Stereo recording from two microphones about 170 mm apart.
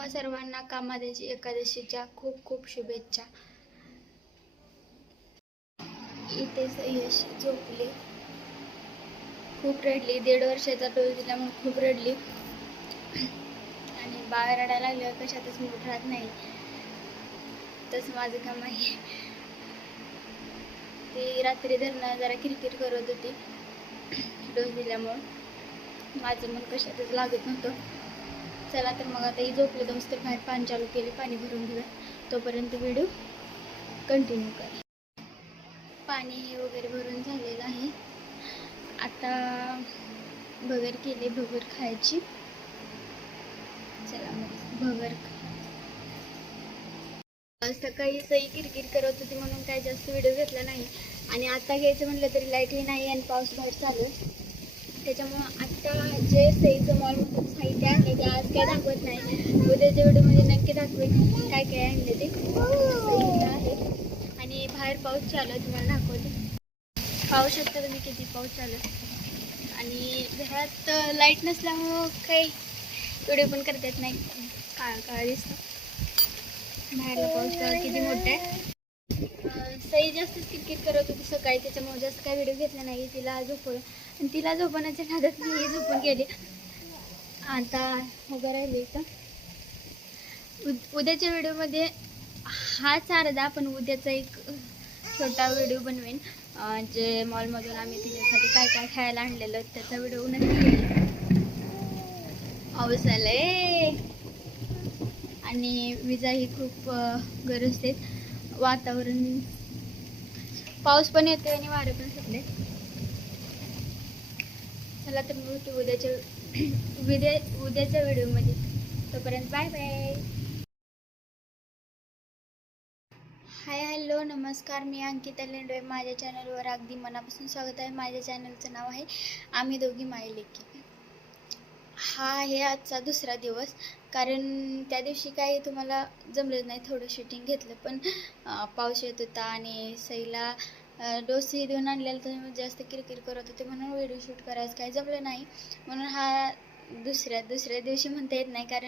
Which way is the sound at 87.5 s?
Centre (ahead or behind).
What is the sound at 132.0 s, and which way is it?
A woman's voice, centre (ahead or behind).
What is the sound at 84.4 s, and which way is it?
Speech, centre (ahead or behind).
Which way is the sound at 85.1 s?
5° right (ahead or behind).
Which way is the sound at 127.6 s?
5° left (ahead or behind).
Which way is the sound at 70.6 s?
Centre (ahead or behind).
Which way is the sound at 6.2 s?
Centre (ahead or behind).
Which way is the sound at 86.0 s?
Centre (ahead or behind).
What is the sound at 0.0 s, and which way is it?
A woman's voice, 5° left (ahead or behind).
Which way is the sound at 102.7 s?
Centre (ahead or behind).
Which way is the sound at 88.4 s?
20° right (ahead or behind).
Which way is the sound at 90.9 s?
Centre (ahead or behind).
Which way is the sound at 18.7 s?
5° left (ahead or behind).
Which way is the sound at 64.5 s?
Centre (ahead or behind).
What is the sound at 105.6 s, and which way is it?
Speech, 5° left (ahead or behind).